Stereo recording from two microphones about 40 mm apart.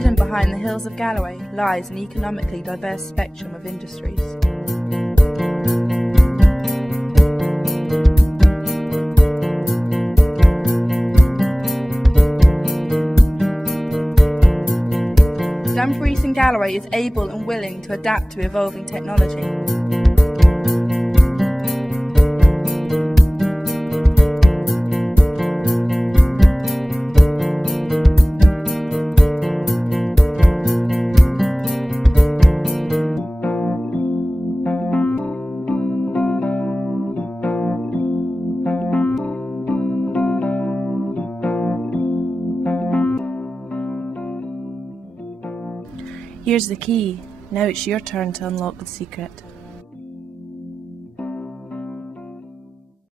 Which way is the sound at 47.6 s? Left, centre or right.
Centre.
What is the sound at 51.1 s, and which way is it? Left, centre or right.
Music, left.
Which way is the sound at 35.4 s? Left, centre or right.
Left.